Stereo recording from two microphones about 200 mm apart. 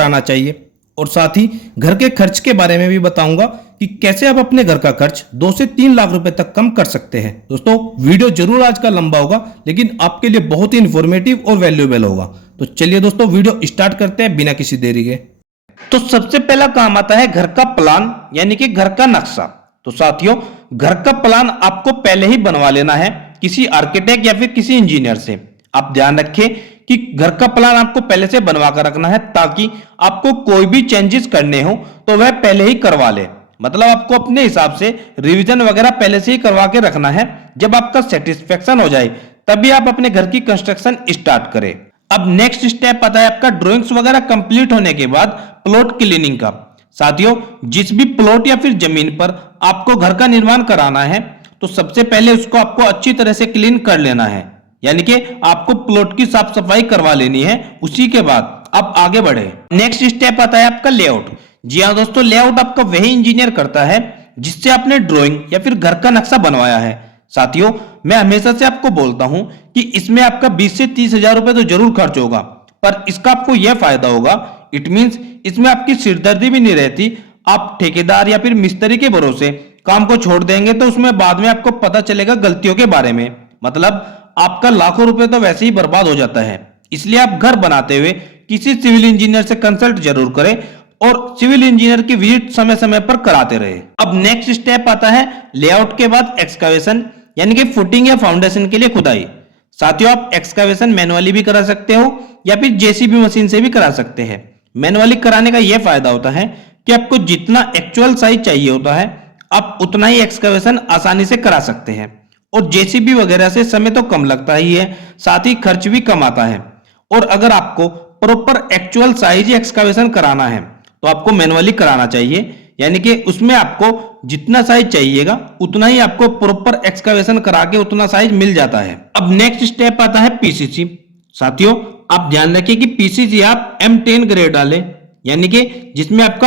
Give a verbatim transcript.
आना चाहिए। और साथ ही घर के खर्च के बारे में भी बताऊंगा कि कैसे आप अपने घर का खर्च दो से तीन लाख रुपए तक कम कर सकते हैं। दोस्तों वीडियो जरूर आज का लंबा होगा, लेकिन आपके लिए बहुत ही इंफॉर्मेटिव और वैल्यूएबल होगा। तो चलिए दोस्तों वीडियो स्टार्ट करते हैं बिना किसी देरी के। तो सबसे पहला काम आता है घर का प्लान, यानी कि घर का नक्शा। तो साथियों घर का प्लान आपको पहले ही बनवा लेना है किसी आर्किटेक्ट या फिर किसी इंजीनियर से। आप ध्यान रखें कि घर का प्लान आपको पहले से बनवा कर रखना है, ताकि आपको कोई भी चेंजेस करने हो तो वह पहले ही करवा ले। मतलब आपको अपने हिसाब से रिवीजन वगैरह पहले से ही करवा के रखना है। जब आपका सेटिस्फेक्शन हो जाए तभी आप अपने घर की कंस्ट्रक्शन स्टार्ट करें। अब नेक्स्ट स्टेप आता है आपका ड्राइंग्स वगैरह कंप्लीट होने के बाद प्लॉट क्लीनिंग का। साथियों जिस भी प्लॉट या फिर जमीन पर आपको घर का निर्माण कराना है तो सबसे पहले उसको आपको अच्छी तरह से क्लीन कर लेना है, यानी कि आपको प्लॉट की साफ सफाई करवा लेनी है। उसी के बाद आप आगे बढ़े। नेक्स्ट स्टेप आता है आपका लेआउट। जी हाँ दोस्तों, लेआउट आपका वही इंजीनियर करता है जिससे आपने ड्राइंग या फिर घर का नक्शा बनवाया है। साथियों मैं हमेशा से आपको बोलता हूं कि इसमें आपका बीस से तीस हजार रुपए तो जरूर खर्च होगा, पर इसका आपको यह फायदा होगा, इट मींस इसमें आपकी सिरदर्दी भी नहीं रहती। आप ठेकेदार या फिर मिस्त्री के भरोसे काम को छोड़ देंगे तो उसमें बाद में आपको पता चलेगा गलतियों के बारे में। मतलब आपका लाखों रुपए तो वैसे ही बर्बाद हो जाता है। इसलिए आप घर बनाते हुए किसी सिविल इंजीनियर से कंसल्ट जरूर करें और सिविल इंजीनियर की विजिट समय समय पर कराते रहे। अब नेक्स्ट स्टेप आता है लेआउट के बाद एक्सकावेशन, यानी कि फुटिंग या फाउंडेशन के लिए खुदाई। साथियों आप एक्सकावेशन मैनुअली भी करा सकते हो या फिर जेसीबी मशीन से भी करा सकते हैं। मैनुअली कराने का यह फायदा होता है कि आपको जितना एक्चुअल साइज चाहिए होता है आप उतना ही एक्सकावेशन आसानी से करा सकते हैं। और जेसीबी वगैरह से समय तो कम लगता ही है, साथ ही खर्च भी कम आता है। और अगर आपको प्रॉपर एक्चुअल साइज एक्सकावेशन कराना है तो आपको मैनुअली कराना चाहिए, यानी कि उसमें आपको जितना साइज चाहिएगा उतना ही आपको प्रॉपर एक्सकावेशन करा के उतना साइज मिल जाता है। अब नेक्स्ट स्टेप आता है पीसीसी। साथियों आप ध्यान रखिए कि पीसीसी आप एम टेन ग्रेड डालें, यानी कि जिसमें आपका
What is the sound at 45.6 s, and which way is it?
A man's voice, 55° right (ahead or behind).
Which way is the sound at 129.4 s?
65° right (ahead or behind).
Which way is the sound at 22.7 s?
55° right (ahead or behind).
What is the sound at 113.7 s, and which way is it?
A man's voice, 50° right (ahead or behind).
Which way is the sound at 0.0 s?
50° right (ahead or behind).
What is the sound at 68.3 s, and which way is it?
A man's voice, 55° right (ahead or behind).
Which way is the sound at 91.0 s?
55° right (ahead or behind).